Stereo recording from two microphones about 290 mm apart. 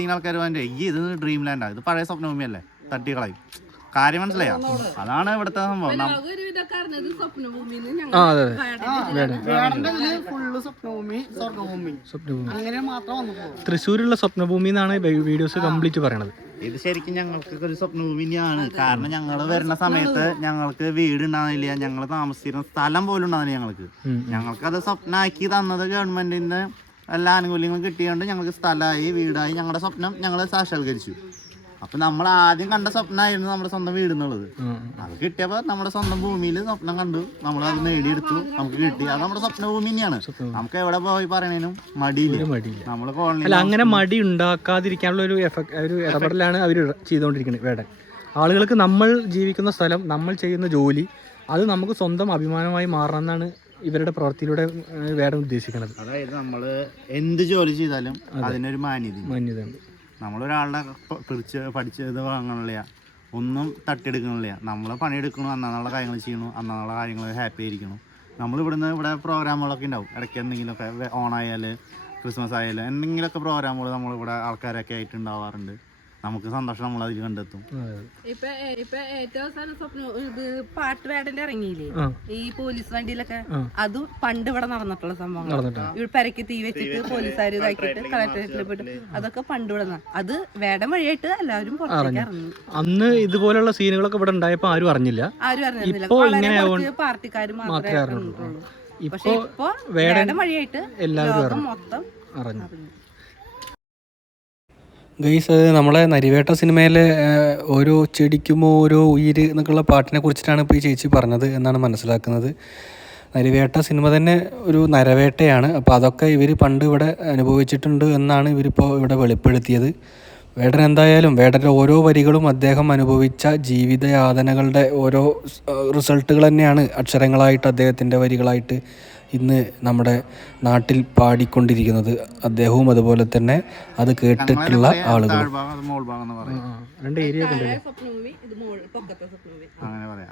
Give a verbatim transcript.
ആൾക്കാർ വേണ്ടേ ഈ ഇത് ഡ്രീം ലാൻഡാണ്, ഇത് പഴയ സ്വപ്നഭൂമിയല്ലേ, തട്ടികളായി. കാര്യം മനസ്സിലായോ? അതാണ് ഇവിടുത്തെ സംഭവം. തൃശ്ശൂരുള്ള സ്വപ്നഭൂമി എന്നാണ് വീഡിയോസ് കംപ്ലീറ്റ് പറയണത്. ഇത് ശരിക്കും ഞങ്ങൾക്ക് ഒരു സ്വപ്നഭൂമി തന്നെയാണ്. കാരണം ഞങ്ങൾ വരുന്ന സമയത്ത് ഞങ്ങൾക്ക് വീട് ഉണ്ടാകുന്നില്ല, ഞങ്ങൾ താമസിച്ചിരുന്ന സ്ഥലം പോലും ഉണ്ടാകുന്നില്ല. ഞങ്ങൾക്ക് ഞങ്ങൾക്ക് അത് സ്വപ്നമാക്കി തന്നത് ഗവൺമെന്റിന്റെ എല്ലാ ആനുകൂല്യങ്ങളും കിട്ടിയോണ്ട് ഞങ്ങൾക്ക് സ്ഥലമായി, വീടായി. ഞങ്ങളുടെ സ്വപ്നം ഞങ്ങൾ സാക്ഷാത്കരിച്ചു. അപ്പൊ നമ്മൾ ആദ്യം കണ്ട സ്വപ്നമായിരുന്നു നമ്മുടെ സ്വന്തം വീട് എന്നുള്ളത്. അത് കിട്ടിയപ്പോ നമ്മുടെ സ്വന്തം ഭൂമിയിൽ സ്വപ്നം കണ്ടു, നമ്മൾ അത് നേടിയെടുത്തു, നമുക്ക് കിട്ടി. അത് നമ്മുടെ സ്വപ്നഭൂമി തന്നെയാണ്. നമുക്ക് എവിടെ പോയി പറയണേനും മടിയില്ല. നമ്മള് കോളനി അങ്ങനെ മടി ഉണ്ടാക്കാതിരിക്കാനുള്ള ഒരു ഒരു ഇടപെടലാണ് അവർ ചെയ്തുകൊണ്ടിരിക്കുന്നത്. വേടൻ ആളുകൾക്ക് നമ്മൾ ജീവിക്കുന്ന സ്ഥലം, നമ്മൾ ചെയ്യുന്ന ജോലി, അത് നമുക്ക് സ്വന്തം അഭിമാനമായി മാറണം എന്നാണ് ഇവരുടെ പ്രവൃത്തിയിലൂടെ വേടൻ ഉദ്ദേശിക്കുന്നത്. അതായത് നമ്മള് എന്ത് ജോലി ചെയ്താലും അതിനൊരു മാന്യത മാന്യത ഉണ്ട്. നമ്മളൊരാളുടെ പിടിച്ച് പഠിച്ചത് വാങ്ങണില്ല, ഒന്നും തട്ടിയെടുക്കണില്ല. നമ്മൾ പണിയെടുക്കണു, അന്നാന്നുള്ള കാര്യങ്ങൾ ചെയ്യണു, അന്നാന്നുള്ള കാര്യങ്ങൾ ഹാപ്പി ആയിരിക്കണം. നമ്മളിവിടുന്ന് ഇവിടെ പ്രോഗ്രാമുകളൊക്കെ ഉണ്ടാവും. ഇടയ്ക്ക് എന്തെങ്കിലുമൊക്കെ ഓണായാൽ, ക്രിസ്മസ് ആയാലും എന്തെങ്കിലുമൊക്കെ പ്രോഗ്രാമുകൾ നമ്മളിവിടെ ആൾക്കാരൊക്കെ ആയിട്ട് ഉണ്ടാവാറുണ്ട്. നമുക്ക് സന്തോഷം നമ്മൾ അതിൽ കണ്ടെത്തും. ഇപ്പൊ ഇപ്പൊ ഏറ്റവും അവസാനം സ്വപ്നം ഇത് പാട്ട് വേടന്റെ ഇറങ്ങിയില്ലേ ഈ പോലീസ് വണ്ടിയിലൊക്കെ, അതും പണ്ട് ഇവിടെ നടന്നിട്ടുള്ള സംഭവങ്ങൾ. ഇവിടെ പെരക്ക് തീ വെച്ചിട്ട് പോലീസുകാർ ഇതാക്കിയിട്ട് കളക്ടറേറ്റിൽ പോയിട്ട് അതൊക്കെ പണ്ട് ഇവിടെ അത് വേടൻ വഴിയായിട്ട് എല്ലാവരും പുറത്തേക്ക് ഇറങ്ങി. അന്ന് ഇതുപോലുള്ള സീനുകളൊക്കെ ഇവിടെ ഉണ്ടായപ്പോ ആരും അറിഞ്ഞില്ല ആരും അറിഞ്ഞില്ല പാർട്ടിക്കാർ മാത്രമേ അറിഞ്ഞിട്ടുള്ളൂ. പക്ഷെ ഇപ്പൊ വേടൻ വഴിയായിട്ട് എല്ലാവരും മൊത്തം അറിഞ്ഞു. ഗൈസ്, നമ്മളെ നരിവേട്ട സിനിമയിലെ ഓരോ ചെടിക്കുമോ ഓരോ ഉയിര് എന്നൊക്കെയുള്ള പാട്ടിനെ കുറിച്ചിട്ടാണ് ഇപ്പോൾ ഈ ചേച്ചി പറഞ്ഞത് എന്നാണ് മനസ്സിലാക്കുന്നത്. നരിവേട്ട സിനിമ തന്നെ ഒരു നരവേട്ടയാണ്. അപ്പോൾ അതൊക്കെ ഇവർ പണ്ട് ഇവിടെ അനുഭവിച്ചിട്ടുണ്ട് എന്നാണ് ഇവരിപ്പോൾ ഇവിടെ വെളിപ്പെടുത്തിയത്. വേടൻ എന്തായാലും വേടൻ്റെ ഓരോ വരികളും അദ്ദേഹം അനുഭവിച്ച ജീവിതയാതനകളുടെ ഓരോ റിസൾട്ടുകൾ തന്നെയാണ് അക്ഷരങ്ങളായിട്ട് അദ്ദേഹത്തിൻ്റെ വരികളായിട്ട് ഇന്ന് നമ്മുടെ നാട്ടിൽ പാടിക്കൊണ്ടിരിക്കുന്നത്. അദ്ദേഹവും അതുപോലെ തന്നെ അത് കേട്ടിട്ടുള്ള ആളുകൾ. രണ്ട് ഏരിയ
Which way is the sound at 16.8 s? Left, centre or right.
Left.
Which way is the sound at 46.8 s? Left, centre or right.
Centre.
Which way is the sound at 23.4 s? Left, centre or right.
Centre.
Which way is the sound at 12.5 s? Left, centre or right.
Centre.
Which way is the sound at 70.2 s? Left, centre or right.
Centre.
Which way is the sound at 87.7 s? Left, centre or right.
Left.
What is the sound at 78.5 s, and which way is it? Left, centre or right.
Speech, right.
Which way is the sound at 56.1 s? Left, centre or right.
Left.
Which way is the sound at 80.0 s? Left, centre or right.
Centre.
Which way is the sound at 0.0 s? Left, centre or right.
Centre.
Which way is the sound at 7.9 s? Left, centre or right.
Centre.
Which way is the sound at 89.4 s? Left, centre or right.
Centre.